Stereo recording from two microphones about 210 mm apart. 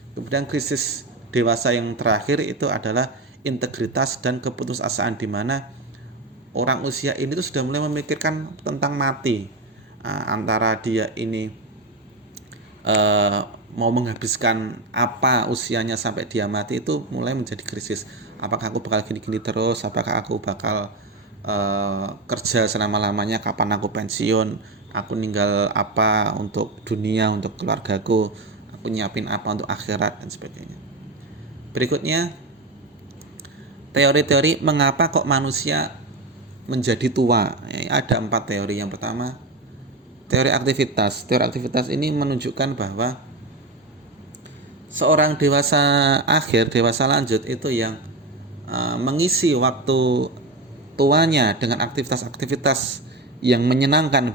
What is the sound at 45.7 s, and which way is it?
Speech, 55° right (ahead or behind).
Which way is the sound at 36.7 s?
55° right (ahead or behind).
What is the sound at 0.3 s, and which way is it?
Speech, 85° right.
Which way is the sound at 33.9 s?
75° right (ahead or behind).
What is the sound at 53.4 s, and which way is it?
Speech, 50° right (ahead or behind).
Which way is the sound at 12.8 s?
70° right (ahead or behind).